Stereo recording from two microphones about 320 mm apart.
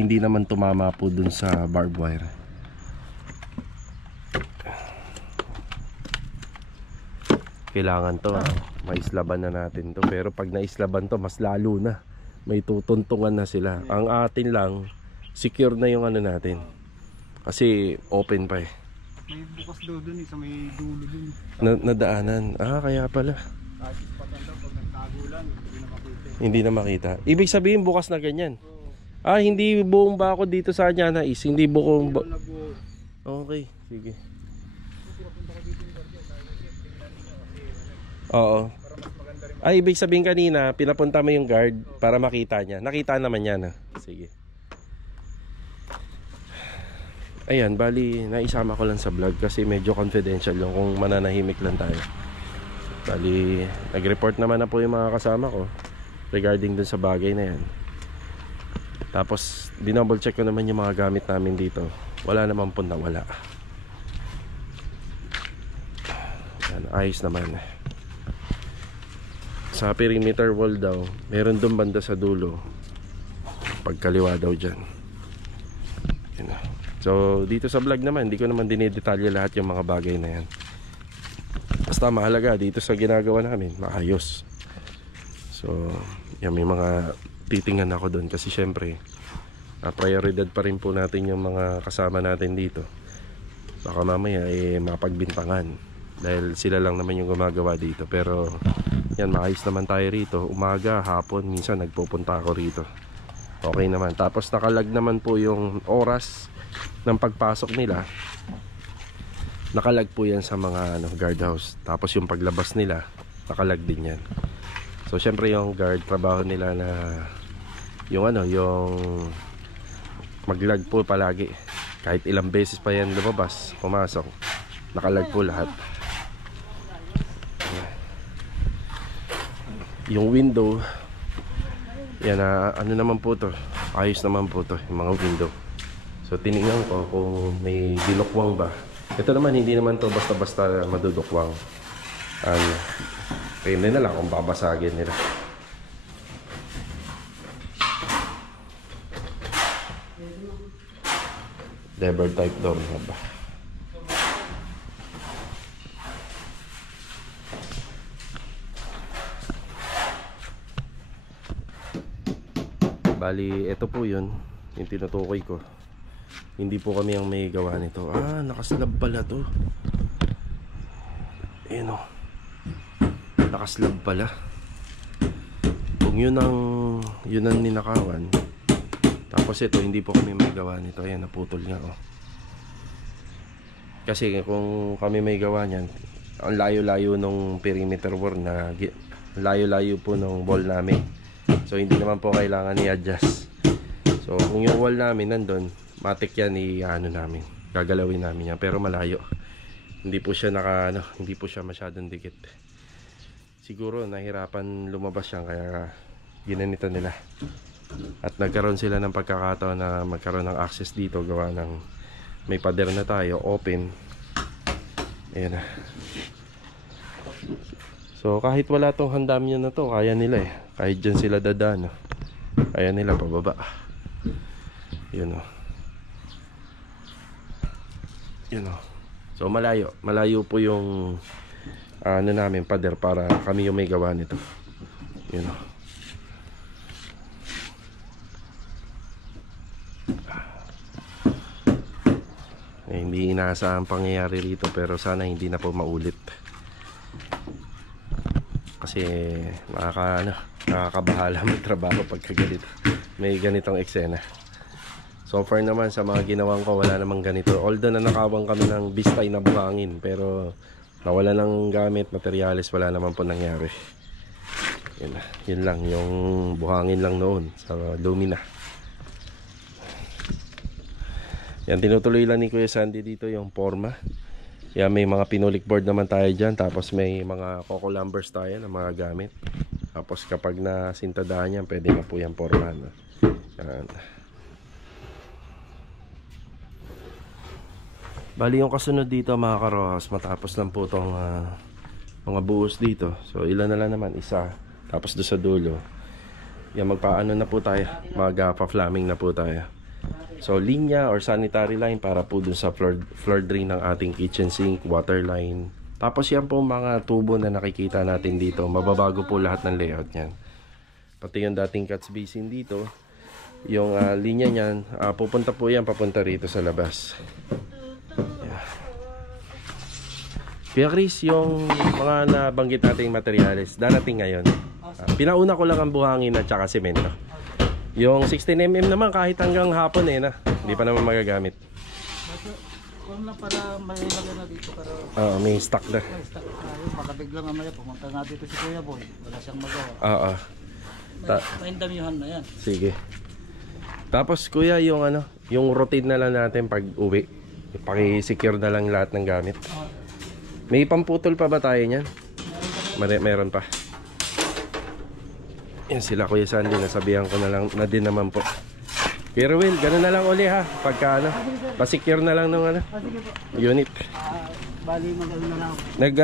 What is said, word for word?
Hindi naman tumama po dun sa barbed wire. Kailangan to, ah, maislaban na natin to. Pero pag naislaban to, mas lalo na. May tutuntungan na sila. Ang atin lang, secure na yung ano natin. Kasi open pa eh. May bukas daw dun eh, sa may dulo dun. Na, nadaanan. Ah, kaya pala. Hindi na makita. Ibig sabihin bukas na ganyan. Ah, hindi buong bako dito sa kanya na is. Hindi buong ba... Okay, sige. Oo. Ay, ibig sabihin kanina, pinapunta mo yung guard para makita niya. Nakita naman niya na. Sige. Ayan, bali, naisama ko lang sa vlog kasi medyo confidential yung kung mananahimik lang tayo. Bali, nag-report naman na po yung mga kasama ko regarding dun sa bagay na yan. Tapos, dinouble check ko naman yung mga gamit namin dito. Wala naman po na wala. Ayan, ayos naman. Sa perimeter wall daw, meron doon banda sa dulo. Pagkaliwa daw dyan. Ayan. So, dito sa vlog naman, hindi ko naman dinidetalye lahat yung mga bagay na yan. Basta mahalaga, dito sa ginagawa namin, maayos. So, yan, may mga titingnan ako doon kasi syempre uh, prioridad pa rin po natin yung mga kasama natin dito. Baka mamaya eh mapagbintangan dahil sila lang naman yung gumagawa dito. Pero yan, maayos naman tayo rito. Umaga, hapon, minsan nagpupunta ako rito. Okay naman. Tapos nakalag naman po yung oras ng pagpasok nila. Nakalag po yan sa mga ano, guardhouse. Tapos yung paglabas nila, nakalag din yan. So syempre yung guard, trabaho nila na yung ano, yung maglag po palagi. Kahit ilang beses pa yan lumabas, pumasok, nakalag po lahat. Yung window, yan na, ano naman po to, ayos naman po to, yung mga window. So tinignan ko kung may dinukwang ba. Ito naman, hindi naman to basta-basta madudukwang. Ano, pwede na lang kung babasagin nila. Lever type door na ba? Bali, ito po yun, yung tinutukoy ko. Hindi po kami ang may gawa nito. Ah, nakaslab pala to. Ayan o, nakaslab pala. Kung yun ang yun ang ninakawan, tapos ito, hindi po kami may gawa nito. Ayan, naputol nga oh. Kasi kung kami may gawa niyan, ang layo-layo nung perimeter wall na, layo-layo po nung wall namin. So hindi naman po kailangan i-adjust. So kung yung wall namin nandun, matik yan i-ano namin, gagalawin namin yan. Pero malayo. Hindi po siya naka, ano, hindi po siya masyadong dikit. Siguro nahirapan lumabas yan kaya ginanito nila. At nagkaroon sila ng pagkakataon na magkaroon ng access dito gawa ng may pader na tayo, open. Ayan na. So kahit wala tong handamyan na to, kaya nila eh. Kahit dyan sila dadaan, kaya nila pababa. Yun o. Yun o. So malayo, malayo po yung ano namin, pader, para kami yung may gawa nito. Yun o. Eh, hindi inaasahan pangyayari rito, pero sana hindi na po maulit. Kasi nakaka, ano, nakakabahala magtrabaho pagka ganito. May ganitong eksena. So far naman sa mga ginawang ko, wala namang ganito. Although na nakawang kami ng bistay na buhangin, pero nawala ng gamit, materyales, wala naman po nangyari. Yun, yun lang, yung buhangin lang noon sa Lumina. Yan, tinutuloy lang ni Kuya Sandy dito yung forma. Yan, may mga pinulik board naman tayo dyan. Tapos may mga coco lumbers tayo na mga gamit. Tapos kapag nasintadahan yan, pwede na po yung forma. No? Yan. Bali yung kasunod dito mga karohas, matapos lang po itong uh, mga buhos dito. So ilan na lang naman, isa. Tapos doon sa dulo. Yan, magpaano na po tayo. Magpa-flaming na po tayo. So linya or sanitary line para po dun sa floor, floor drain ng ating kitchen sink, water line. Tapos yan po mga tubo na nakikita natin dito. Mababago po lahat ng layout niyan. Pati yung dating catch basin dito, yung uh, linya niyan, uh, pupunta po yan papunta rito sa labas. Yeah. Kaya Chris, yung mga nabanggit nating materials darating ngayon. Uh, pinauna ko lang ang buhangin at saka semento. Yung sixteen millimeter naman kahit hanggang hapon eh na. Hindi pa naman magagamit. Kung lang para may lagay na dito para Oo, may stock na. May stock tayo. Baka biglang mamaya pumunta na dito si Kuya Boy. Wala siyang magawa. Oo. May damyuhan na yan. Sige. Tapos Kuya, yung ano, yung routine na lang natin pag uwi. Paki-secure na lang lahat ng gamit. May pamputol pa ba tayo niyan? Meron, meron pa. Yan sila Kuya Sandy, nasabihan ko na lang na din naman po. Kuya Ruel, gano'n na lang uli ha. Pagka ano, pasecure na lang ng ano, unit. Bali mag-ano na lang.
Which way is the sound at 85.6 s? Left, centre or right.
Centre.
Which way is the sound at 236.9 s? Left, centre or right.
Centre.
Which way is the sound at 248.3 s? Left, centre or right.
Centre.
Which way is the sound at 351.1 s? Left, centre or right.
Centre.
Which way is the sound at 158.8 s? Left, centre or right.
Centre.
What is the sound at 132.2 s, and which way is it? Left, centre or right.
Speech, centre.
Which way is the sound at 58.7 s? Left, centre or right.
Centre.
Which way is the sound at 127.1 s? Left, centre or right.
Centre.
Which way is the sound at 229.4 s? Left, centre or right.
Centre.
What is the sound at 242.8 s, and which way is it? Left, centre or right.
Speech, centre.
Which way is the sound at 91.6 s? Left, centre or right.
Centre.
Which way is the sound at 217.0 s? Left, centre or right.
Centre.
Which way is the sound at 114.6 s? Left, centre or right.
Centre.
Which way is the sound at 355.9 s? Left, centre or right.
Centre.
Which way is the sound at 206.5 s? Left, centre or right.
Centre.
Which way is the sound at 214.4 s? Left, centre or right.
Centre.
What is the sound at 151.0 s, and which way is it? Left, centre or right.
Drawer open or close, centre.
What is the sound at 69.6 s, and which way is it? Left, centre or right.
Speech, centre.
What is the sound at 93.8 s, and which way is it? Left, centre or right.
Speech, centre.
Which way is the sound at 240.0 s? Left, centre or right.
Centre.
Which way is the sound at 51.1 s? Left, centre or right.
Centre.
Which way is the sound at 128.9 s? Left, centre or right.
Centre.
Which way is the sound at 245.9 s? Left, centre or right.
Centre.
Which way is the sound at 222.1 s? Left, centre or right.
Centre.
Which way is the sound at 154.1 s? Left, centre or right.
Centre.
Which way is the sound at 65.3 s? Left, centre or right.
Centre.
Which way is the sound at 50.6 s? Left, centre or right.
Right.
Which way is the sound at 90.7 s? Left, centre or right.
Centre.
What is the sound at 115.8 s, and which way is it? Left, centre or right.
Speech, centre.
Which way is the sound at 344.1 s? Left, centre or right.
Centre.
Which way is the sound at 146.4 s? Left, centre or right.
Centre.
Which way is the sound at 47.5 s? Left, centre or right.
Centre.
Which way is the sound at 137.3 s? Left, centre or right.
Centre.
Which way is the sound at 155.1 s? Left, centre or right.
Centre.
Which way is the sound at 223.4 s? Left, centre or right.
Centre.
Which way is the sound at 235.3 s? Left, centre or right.
Centre.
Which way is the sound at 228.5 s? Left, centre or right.
Centre.